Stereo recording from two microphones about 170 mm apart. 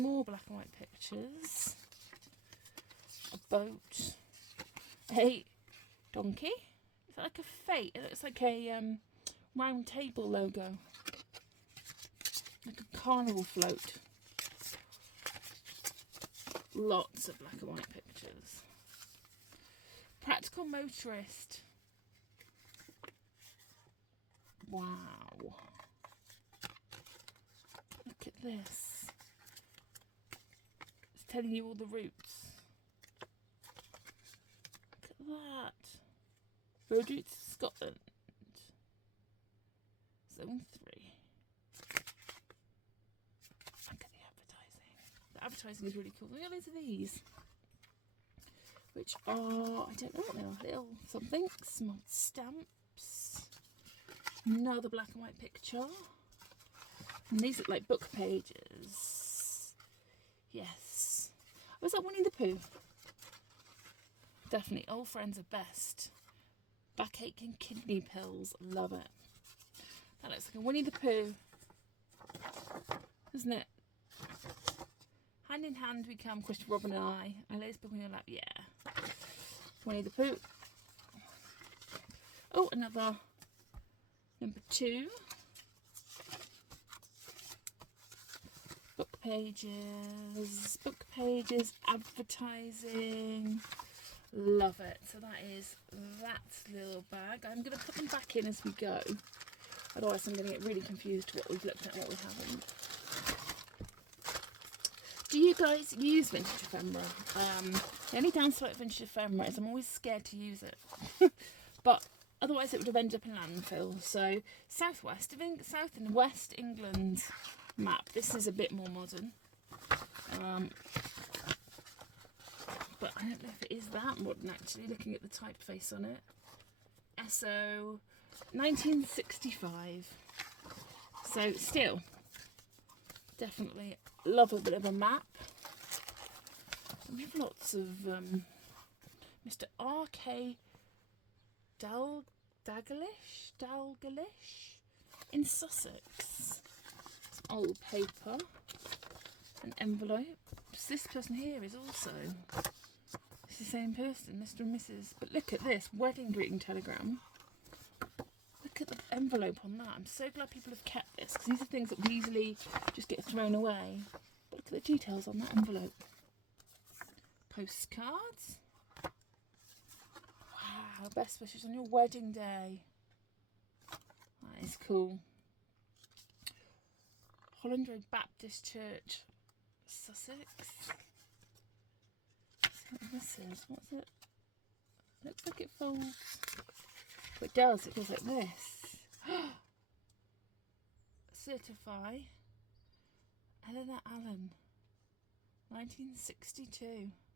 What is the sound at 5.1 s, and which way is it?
A woman's voice, 50° right (ahead or behind).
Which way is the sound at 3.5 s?
50° right (ahead or behind).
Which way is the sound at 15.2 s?
15° right (ahead or behind).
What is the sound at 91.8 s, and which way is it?
Speech, 50° right (ahead or behind).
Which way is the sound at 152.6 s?
20° right (ahead or behind).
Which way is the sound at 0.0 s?
50° right (ahead or behind).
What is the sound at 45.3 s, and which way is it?
Speech, 50° right (ahead or behind).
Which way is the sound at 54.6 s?
50° right (ahead or behind).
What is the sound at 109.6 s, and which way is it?
A woman's voice, 45° right (ahead or behind).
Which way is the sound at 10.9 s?
20° right (ahead or behind).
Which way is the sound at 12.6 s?
50° right (ahead or behind).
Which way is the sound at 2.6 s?
25° right (ahead or behind).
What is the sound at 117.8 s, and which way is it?
A woman's voice, 45° right (ahead or behind).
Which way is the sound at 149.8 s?
55° right (ahead or behind).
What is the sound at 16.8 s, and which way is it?
Speech, 45° right (ahead or behind).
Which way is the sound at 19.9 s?
50° right (ahead or behind).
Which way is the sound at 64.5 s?
45° right (ahead or behind).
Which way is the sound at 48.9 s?
50° right (ahead or behind).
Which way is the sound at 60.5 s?
45° right (ahead or behind).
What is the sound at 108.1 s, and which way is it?
Speech, 45° right (ahead or behind).